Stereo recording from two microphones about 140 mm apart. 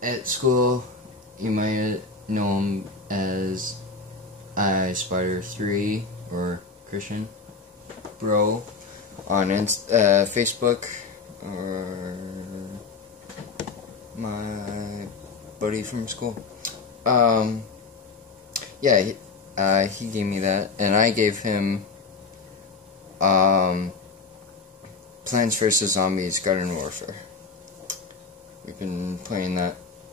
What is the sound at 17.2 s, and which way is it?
Speech, 75° right (ahead or behind).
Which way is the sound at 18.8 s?
65° right (ahead or behind).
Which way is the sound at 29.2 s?
70° right (ahead or behind).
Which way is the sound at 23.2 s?
65° right (ahead or behind).